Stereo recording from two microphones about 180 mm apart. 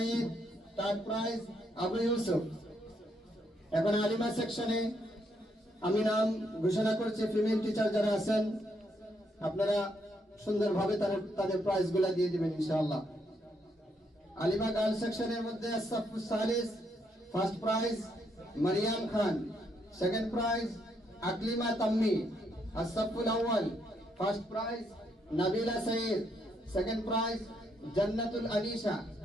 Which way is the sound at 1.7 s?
Centre (ahead or behind).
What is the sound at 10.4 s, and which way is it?
A man's voice, centre (ahead or behind).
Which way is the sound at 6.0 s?
Centre (ahead or behind).